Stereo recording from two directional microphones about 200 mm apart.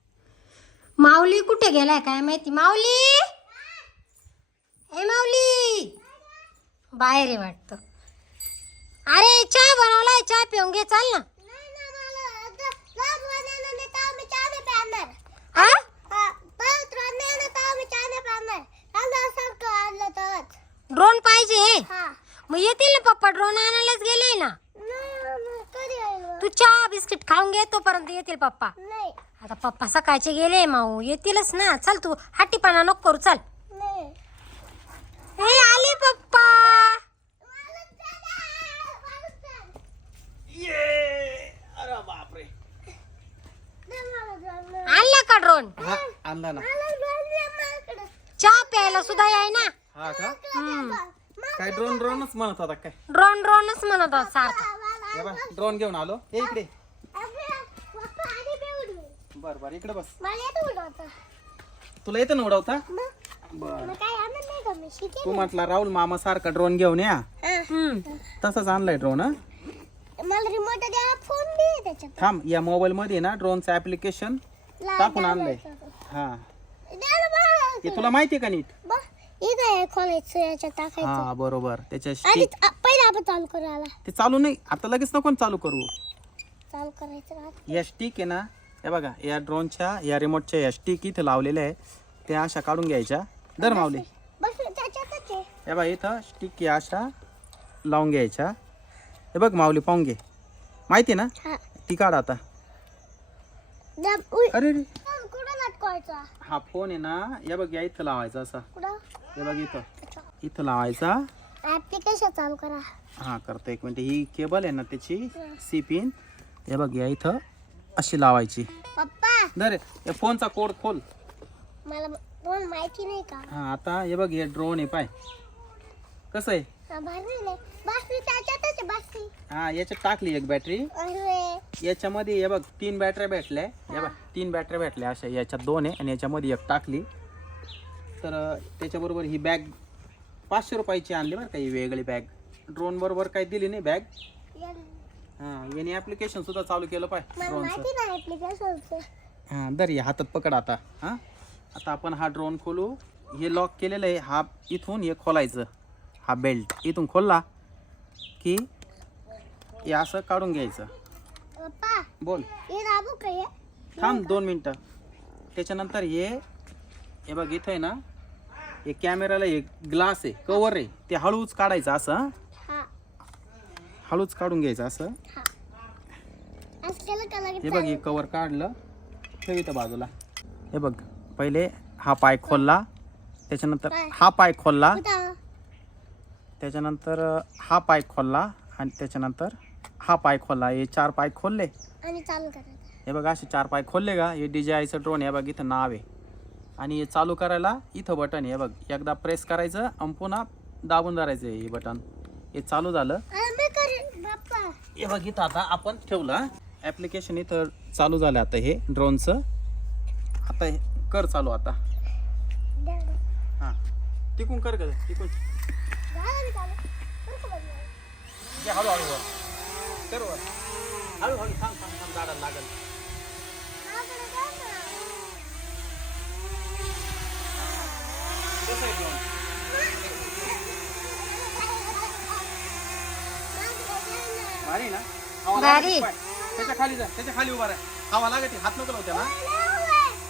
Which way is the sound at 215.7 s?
Centre (ahead or behind).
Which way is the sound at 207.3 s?
15° right (ahead or behind).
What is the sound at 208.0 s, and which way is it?
A man's voice, 30° right (ahead or behind).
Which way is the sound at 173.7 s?
Centre (ahead or behind).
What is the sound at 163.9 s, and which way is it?
Speech, centre (ahead or behind).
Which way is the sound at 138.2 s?
5° right (ahead or behind).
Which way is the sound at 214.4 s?
5° right (ahead or behind).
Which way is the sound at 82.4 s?
55° right (ahead or behind).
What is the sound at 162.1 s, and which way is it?
A child's voice, centre (ahead or behind).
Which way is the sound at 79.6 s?
50° right (ahead or behind).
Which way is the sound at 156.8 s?
10° left (ahead or behind).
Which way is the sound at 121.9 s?
20° right (ahead or behind).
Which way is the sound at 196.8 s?
Centre (ahead or behind).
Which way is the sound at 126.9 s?
20° right (ahead or behind).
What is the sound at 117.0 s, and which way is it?
A child's voice, 20° right (ahead or behind).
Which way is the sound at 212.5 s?
5° right (ahead or behind).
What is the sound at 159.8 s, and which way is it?
Speech, centre (ahead or behind).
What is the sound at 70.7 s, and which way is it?
Speech, 15° right (ahead or behind).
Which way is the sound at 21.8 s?
5° right (ahead or behind).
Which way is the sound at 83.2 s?
25° right (ahead or behind).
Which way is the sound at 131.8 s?
Centre (ahead or behind).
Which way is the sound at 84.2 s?
5° right (ahead or behind).